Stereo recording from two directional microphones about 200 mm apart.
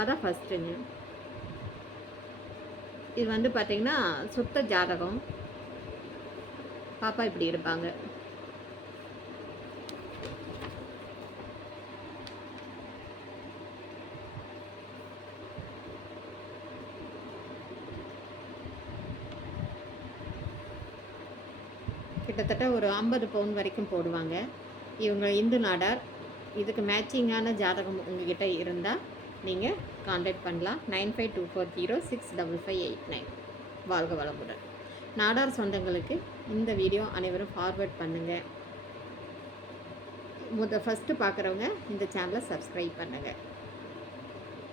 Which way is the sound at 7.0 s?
10° left (ahead or behind).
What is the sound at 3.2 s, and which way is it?
A woman's voice, 10° left (ahead or behind).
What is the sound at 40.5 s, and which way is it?
A woman's voice, 15° left (ahead or behind).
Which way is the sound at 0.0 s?
10° left (ahead or behind).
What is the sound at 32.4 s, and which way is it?
A woman's voice, 15° left (ahead or behind).